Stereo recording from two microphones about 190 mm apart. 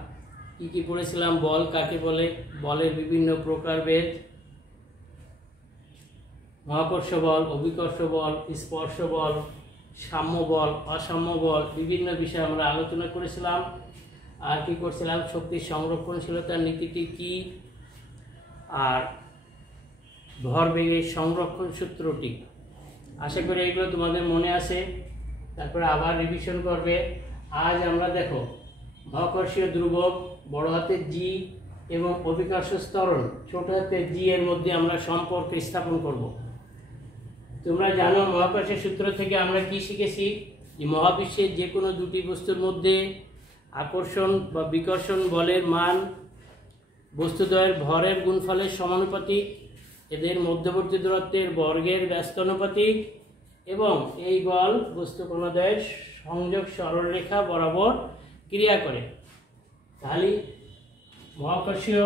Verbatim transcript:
কি কি পড়েছিলাম, বল কাকে বলে, বলের বিভিন্ন প্রকারভেদ, মহাকর্ষ বল, অভিকর্ষ বল, স্পর্শ বল, সাম্য বল, অসাম্য বল, বিভিন্ন বিষয়ে আমরা আলোচনা করেছিলাম। আর কি করছিলাম, শক্তির সংরক্ষণশীলতার নীতিটি কি, আর ভরবেগের সংরক্ষণ সূত্রটি। আশা করি এগুলো তোমাদের মনে আছে, তারপরে আবার রিভিশন করবে। আজ আমরা দেখো মহাকর্ষীয় ধ্রুবক বড় হাতের জি এবং অভিকর্ষ ত্বরণ ছোট হাতের জি এর মধ্যে আমরা সম্পর্ক স্থাপন করব। তোমরা জানো মহাকর্ষের সূত্র থেকে আমরা কি শিখেছি, যে মহাবিশ্বের যে কোনো দুটি বস্তুর মধ্যে আকর্ষণ বা বিকর্ষণ বলের মান বস্তুদ্বয়ের ভরের গুণফলের সমানুপাতিক, এদের মধ্যবর্তী দূরত্বের বর্গের ব্যস্তানুপাতিক, এবং এই বল বস্তু কণাদ্বয়ের সংযোগ সরলরেখা বরাবর ক্রিয়া করে। তাহলে মহাকর্ষীয়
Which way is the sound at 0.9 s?
25° left (ahead or behind).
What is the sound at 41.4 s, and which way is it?
A man's voice, 20° left (ahead or behind).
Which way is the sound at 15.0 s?
20° left (ahead or behind).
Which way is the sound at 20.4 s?
10° left (ahead or behind).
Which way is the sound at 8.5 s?
10° left (ahead or behind).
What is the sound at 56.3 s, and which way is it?
A man's voice, 20° left (ahead or behind).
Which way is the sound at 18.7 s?
15° left (ahead or behind).